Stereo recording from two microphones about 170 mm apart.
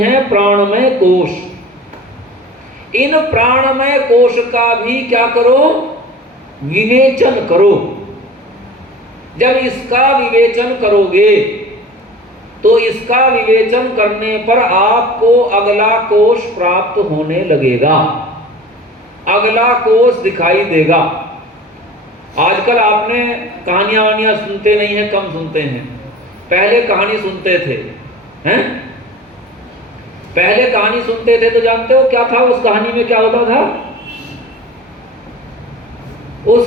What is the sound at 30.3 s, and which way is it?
A man's voice, 50° right (ahead or behind).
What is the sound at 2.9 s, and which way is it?
Speech, 50° right (ahead or behind).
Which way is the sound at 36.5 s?
50° right (ahead or behind).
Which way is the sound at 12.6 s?
50° right (ahead or behind).